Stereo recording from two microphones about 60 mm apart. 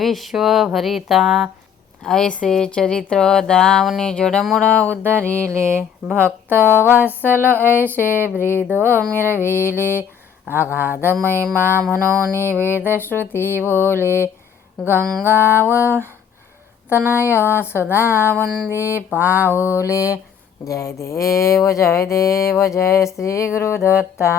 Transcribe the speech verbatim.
विश्वभरिता ऐसे चरित्र दावनी जड़मुड़ उद्धरिले भक्त वात्सल ऐसे ब्रीद मिरविले आघाद महिमा मनोनी वेद श्रुति बोले गंगाव तनय सदा वंदी पाऊले जय देव जय देव जय श्री गुरुदत्ता।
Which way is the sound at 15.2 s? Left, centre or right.
Right.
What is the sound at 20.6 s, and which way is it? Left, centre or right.
Speech, left.